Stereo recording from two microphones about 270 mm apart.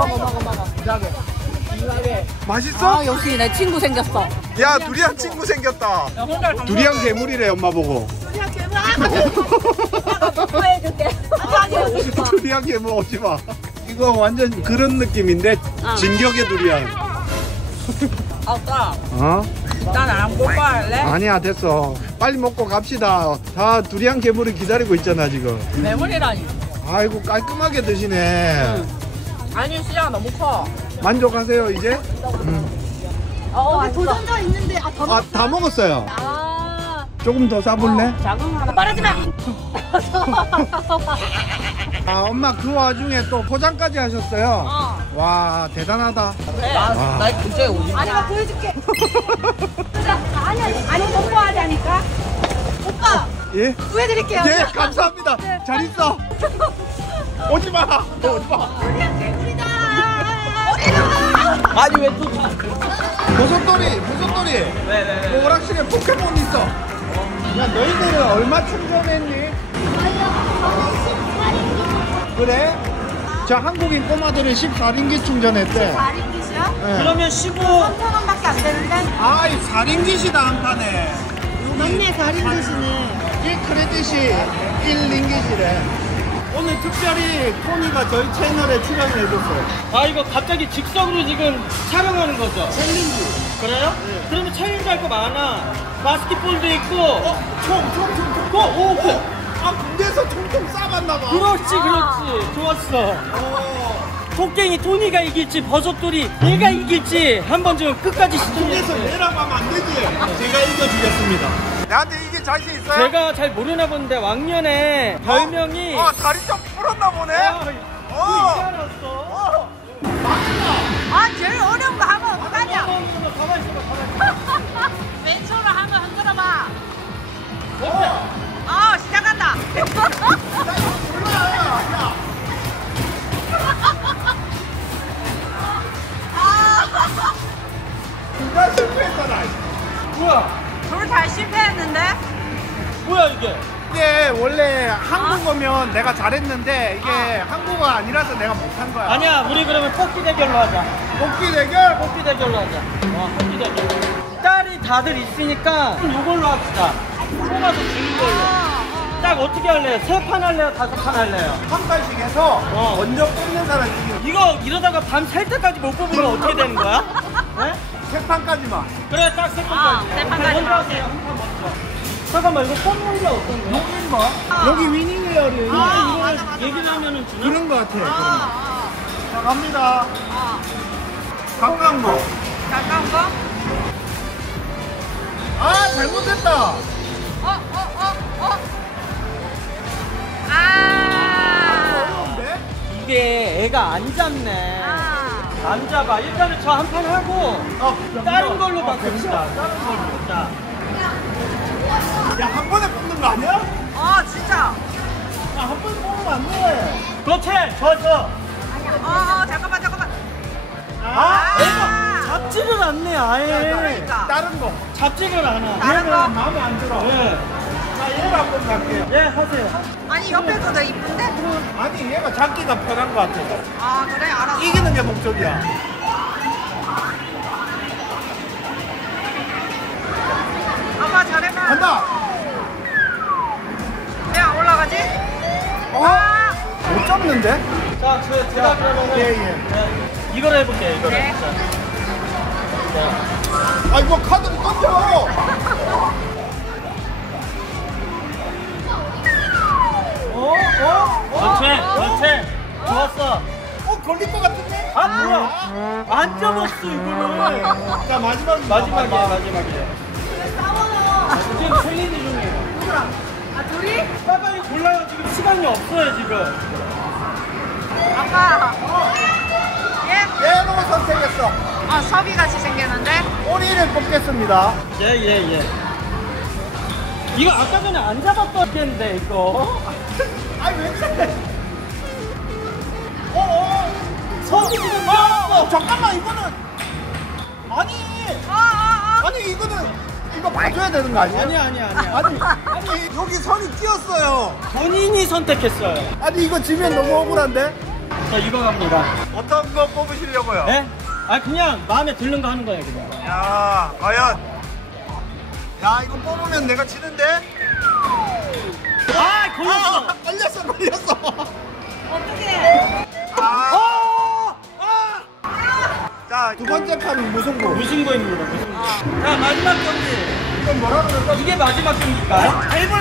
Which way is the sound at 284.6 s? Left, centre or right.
Centre.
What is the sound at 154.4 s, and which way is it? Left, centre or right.
A man's voice, centre.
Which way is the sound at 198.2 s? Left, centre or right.
Centre.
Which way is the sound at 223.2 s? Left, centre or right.
Centre.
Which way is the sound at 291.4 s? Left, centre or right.
Centre.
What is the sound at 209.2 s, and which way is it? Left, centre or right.
Music, centre.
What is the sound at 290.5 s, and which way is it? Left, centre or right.
Music, centre.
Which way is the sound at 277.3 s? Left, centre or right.
Left.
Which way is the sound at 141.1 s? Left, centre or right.
Centre.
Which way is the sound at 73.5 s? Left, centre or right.
Centre.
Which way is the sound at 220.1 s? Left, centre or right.
Centre.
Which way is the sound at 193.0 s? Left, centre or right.
Right.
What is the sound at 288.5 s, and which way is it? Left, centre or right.
Music, centre.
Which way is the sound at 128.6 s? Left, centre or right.
Centre.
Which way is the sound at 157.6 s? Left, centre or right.
Centre.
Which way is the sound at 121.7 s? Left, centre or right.
Centre.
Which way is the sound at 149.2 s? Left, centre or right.
Right.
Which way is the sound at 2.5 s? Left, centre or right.
Centre.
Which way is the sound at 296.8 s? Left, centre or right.
Centre.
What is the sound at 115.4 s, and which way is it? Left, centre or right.
Music, centre.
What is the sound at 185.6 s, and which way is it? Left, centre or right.
Music, centre.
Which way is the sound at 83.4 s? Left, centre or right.
Centre.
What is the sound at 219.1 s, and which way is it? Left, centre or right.
Speech, right.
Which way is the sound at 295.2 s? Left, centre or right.
Centre.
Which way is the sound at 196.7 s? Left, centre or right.
Centre.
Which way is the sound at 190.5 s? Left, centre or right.
Centre.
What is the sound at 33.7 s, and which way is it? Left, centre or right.
Speech, centre.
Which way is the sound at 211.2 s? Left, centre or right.
Centre.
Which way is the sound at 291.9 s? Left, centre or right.
Centre.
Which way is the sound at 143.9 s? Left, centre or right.
Centre.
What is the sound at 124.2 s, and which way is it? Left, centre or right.
Music, centre.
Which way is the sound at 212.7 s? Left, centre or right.
Centre.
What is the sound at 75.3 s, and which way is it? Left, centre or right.
Speech, centre.